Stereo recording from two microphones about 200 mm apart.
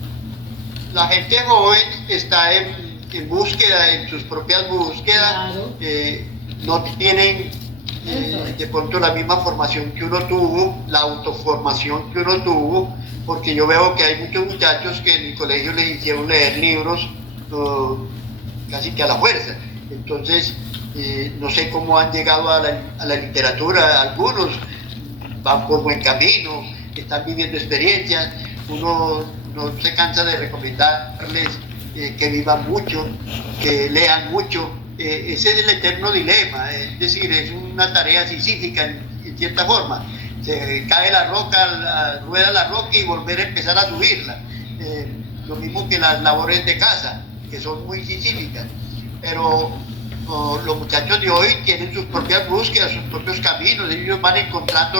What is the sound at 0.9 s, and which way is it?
A man's voice, 15° right (ahead or behind).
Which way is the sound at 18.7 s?
15° right (ahead or behind).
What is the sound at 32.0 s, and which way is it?
A man's voice, 15° right (ahead or behind).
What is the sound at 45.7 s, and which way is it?
Speech, 15° right (ahead or behind).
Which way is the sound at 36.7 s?
15° right (ahead or behind).